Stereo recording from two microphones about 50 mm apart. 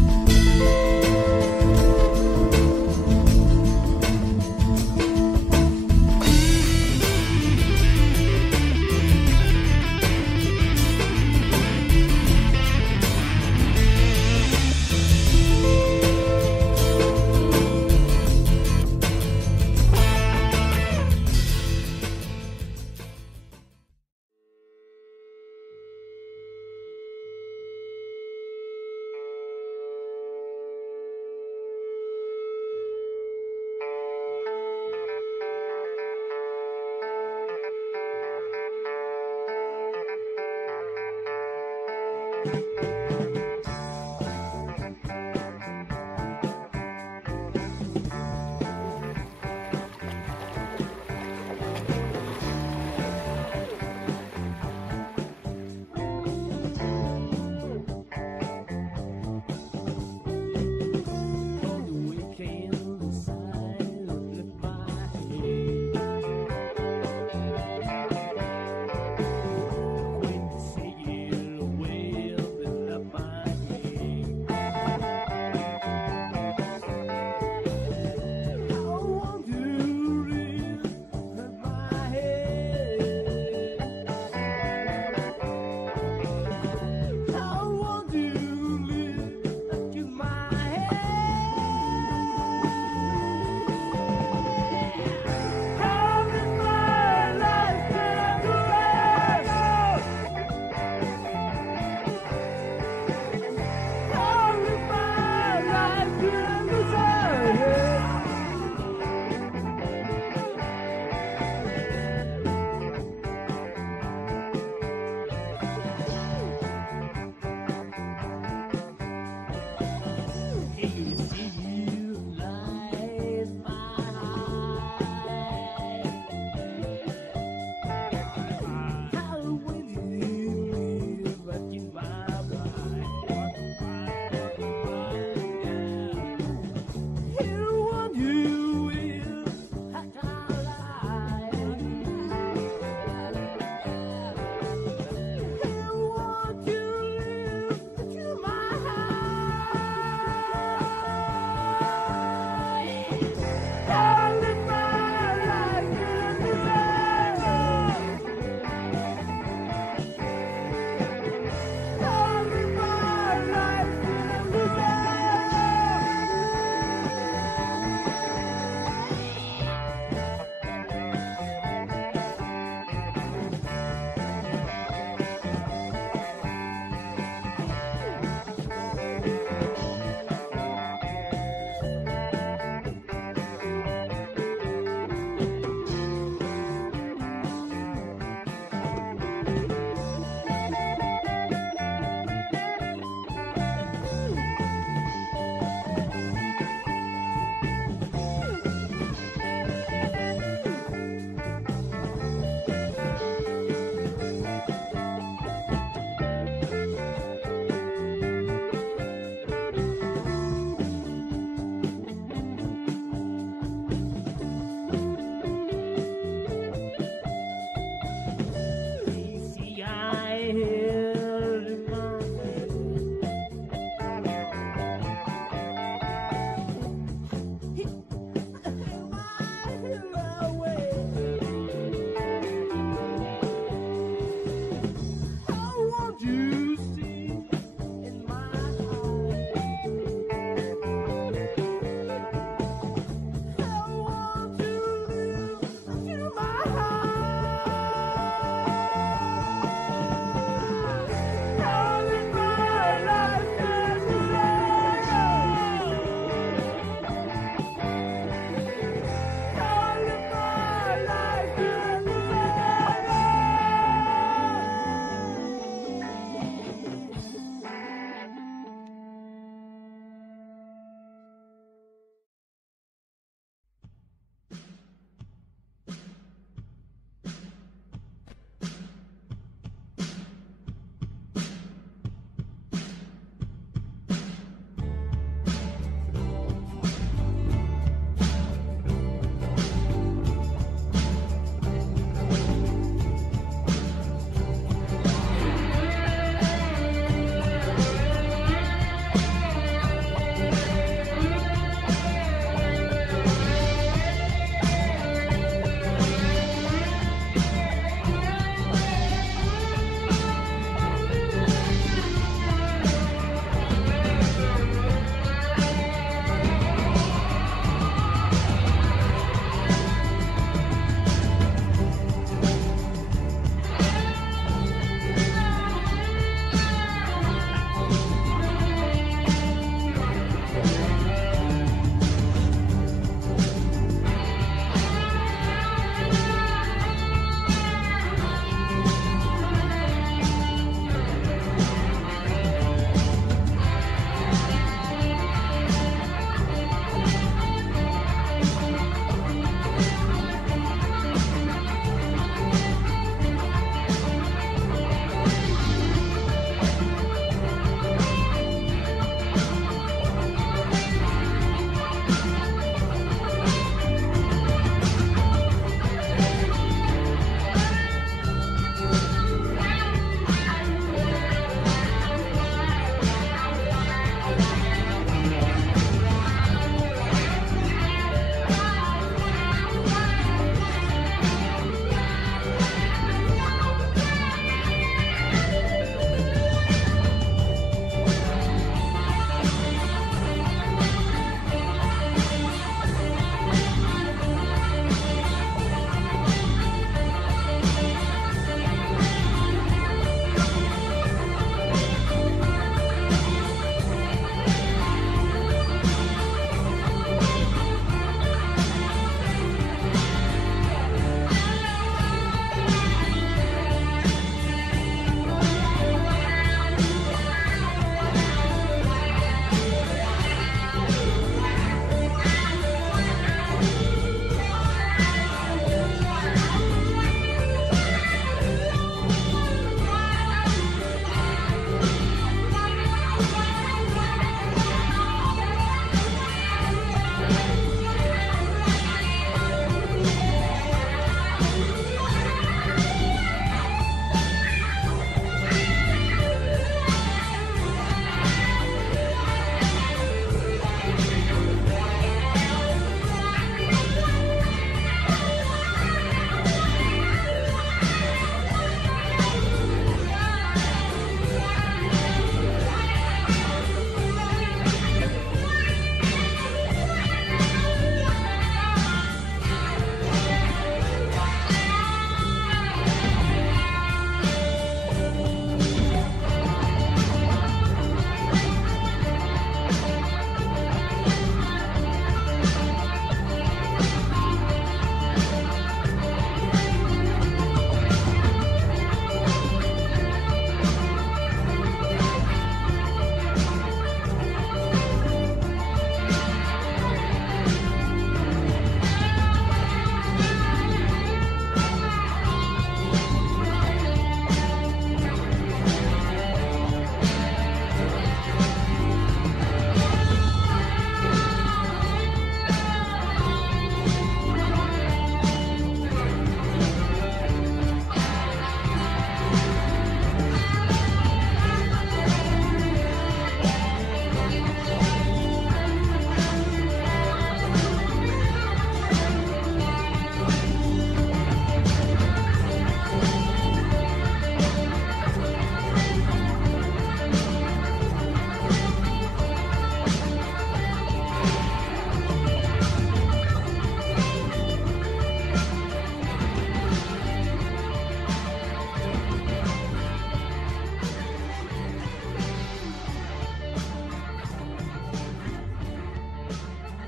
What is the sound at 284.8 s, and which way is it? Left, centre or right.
Music, centre.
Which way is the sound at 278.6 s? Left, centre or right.
Centre.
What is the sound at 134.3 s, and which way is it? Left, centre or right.
Music, left.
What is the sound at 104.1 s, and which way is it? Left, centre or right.
Music, left.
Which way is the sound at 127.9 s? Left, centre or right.
Left.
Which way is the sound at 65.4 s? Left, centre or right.
Left.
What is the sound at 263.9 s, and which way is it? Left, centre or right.
Music, left.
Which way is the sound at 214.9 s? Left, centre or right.
Left.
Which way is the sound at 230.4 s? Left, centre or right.
Left.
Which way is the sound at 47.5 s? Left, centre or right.
Left.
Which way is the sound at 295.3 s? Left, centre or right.
Centre.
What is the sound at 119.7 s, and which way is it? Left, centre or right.
Music, left.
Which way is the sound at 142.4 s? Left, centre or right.
Left.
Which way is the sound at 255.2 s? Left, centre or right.
Left.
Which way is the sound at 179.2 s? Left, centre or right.
Left.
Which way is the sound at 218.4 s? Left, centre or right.
Left.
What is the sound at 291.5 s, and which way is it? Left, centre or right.
Music, centre.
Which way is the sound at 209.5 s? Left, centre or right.
Left.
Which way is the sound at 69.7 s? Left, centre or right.
Left.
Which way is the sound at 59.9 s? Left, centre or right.
Left.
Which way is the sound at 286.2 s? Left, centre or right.
Centre.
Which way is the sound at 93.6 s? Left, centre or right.
Left.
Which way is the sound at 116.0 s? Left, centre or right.
Left.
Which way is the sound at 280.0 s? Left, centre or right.
Centre.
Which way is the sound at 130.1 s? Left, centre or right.
Left.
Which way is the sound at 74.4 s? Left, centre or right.
Left.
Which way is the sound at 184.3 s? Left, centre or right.
Left.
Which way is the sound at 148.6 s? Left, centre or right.
Left.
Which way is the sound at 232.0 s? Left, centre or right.
Left.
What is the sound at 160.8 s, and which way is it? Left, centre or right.
Music, left.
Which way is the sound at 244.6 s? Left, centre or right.
Left.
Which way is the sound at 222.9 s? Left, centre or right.
Left.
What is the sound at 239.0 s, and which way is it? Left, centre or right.
Music, left.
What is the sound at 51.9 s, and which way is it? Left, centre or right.
Music, left.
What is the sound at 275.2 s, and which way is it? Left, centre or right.
Heart sounds, centre.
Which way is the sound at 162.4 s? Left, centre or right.
Left.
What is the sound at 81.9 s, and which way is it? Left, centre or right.
Music, left.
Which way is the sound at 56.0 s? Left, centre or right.
Left.